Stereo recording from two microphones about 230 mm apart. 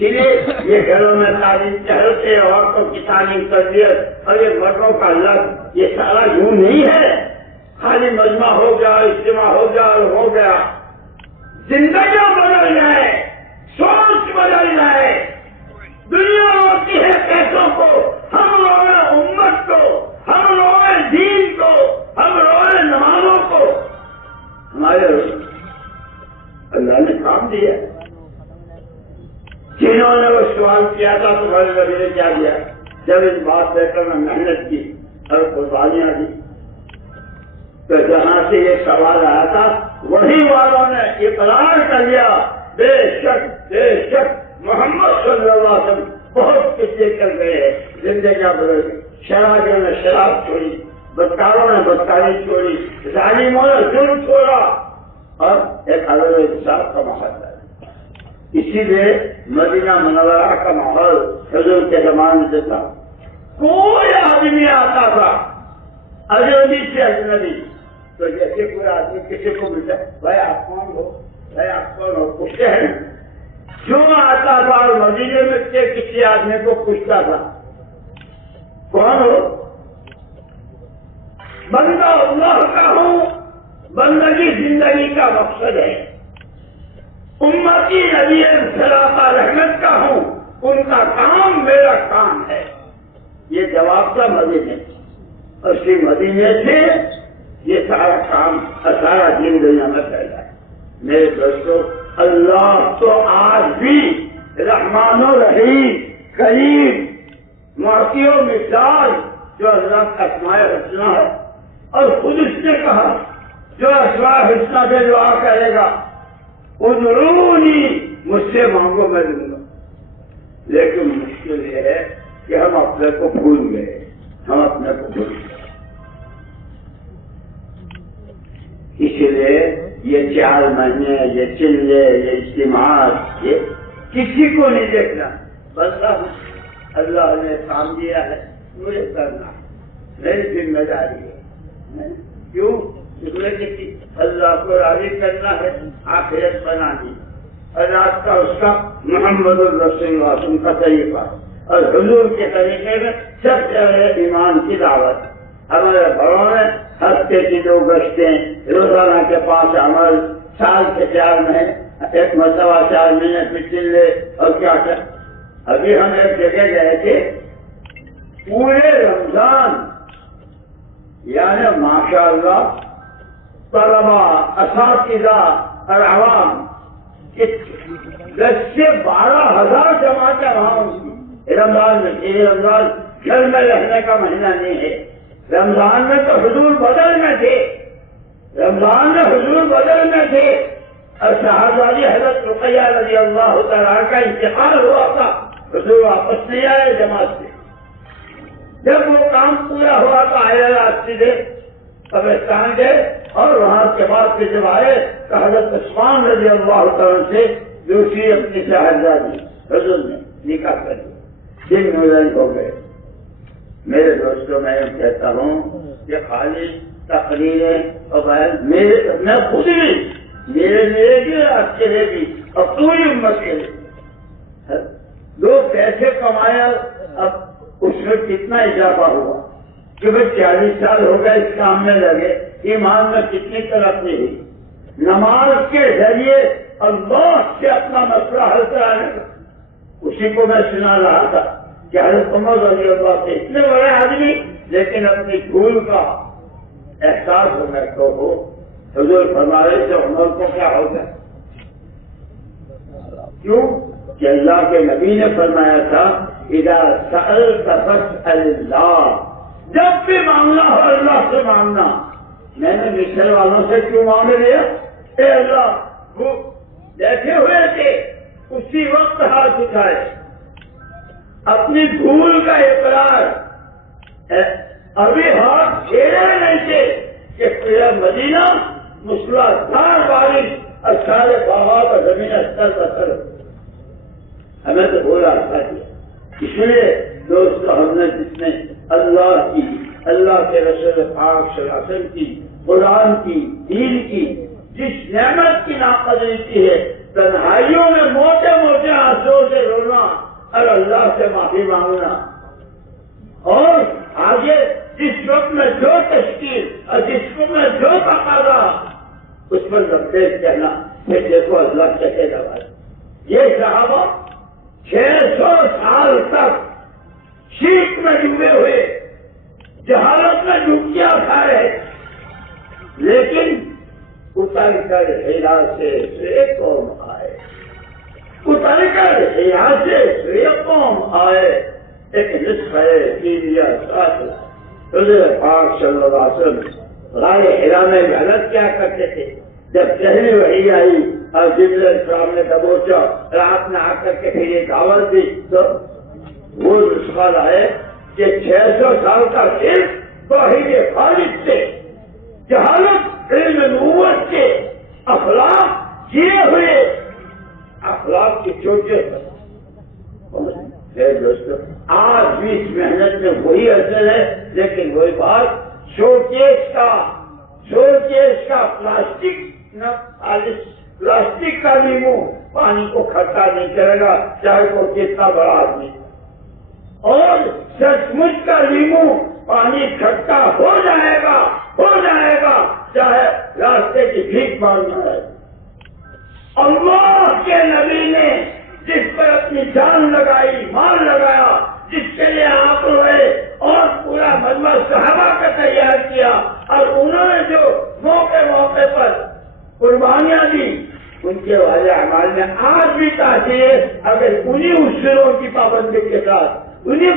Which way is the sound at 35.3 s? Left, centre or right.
Left.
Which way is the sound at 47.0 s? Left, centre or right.
Left.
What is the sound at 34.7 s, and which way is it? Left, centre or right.
A man's voice, left.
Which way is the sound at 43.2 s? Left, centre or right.
Left.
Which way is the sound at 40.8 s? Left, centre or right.
Left.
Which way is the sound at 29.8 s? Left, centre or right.
Left.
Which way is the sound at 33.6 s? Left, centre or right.
Left.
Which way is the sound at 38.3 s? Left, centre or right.
Left.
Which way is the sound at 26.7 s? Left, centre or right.
Left.